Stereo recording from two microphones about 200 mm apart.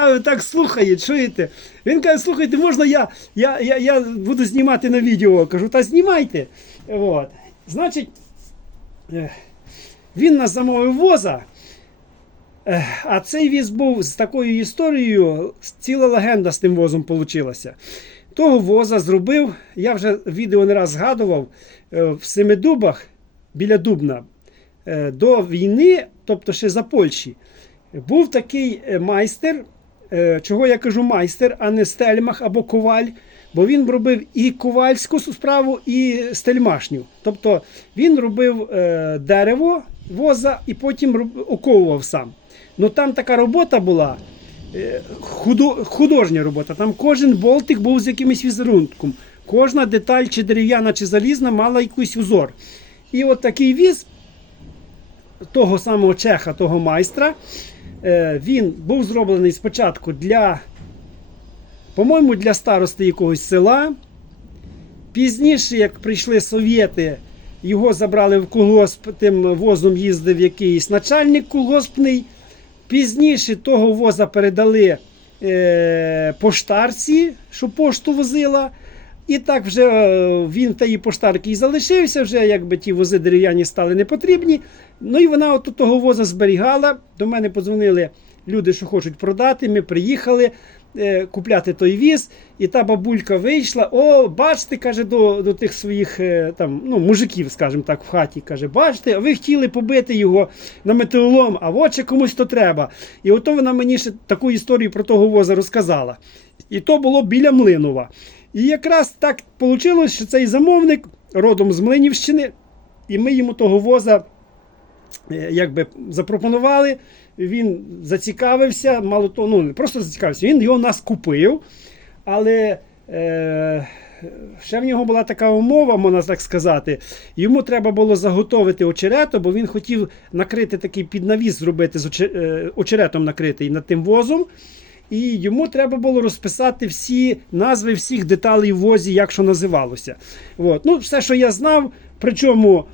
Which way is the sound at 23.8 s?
50° left (ahead or behind).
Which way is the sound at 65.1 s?
50° left (ahead or behind).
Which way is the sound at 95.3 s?
45° left (ahead or behind).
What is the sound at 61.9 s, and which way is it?
Speech, 50° left (ahead or behind).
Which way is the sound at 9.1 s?
50° left (ahead or behind).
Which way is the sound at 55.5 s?
50° left (ahead or behind).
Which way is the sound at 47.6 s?
50° left (ahead or behind).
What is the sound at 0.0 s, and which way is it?
A man's voice, 60° left (ahead or behind).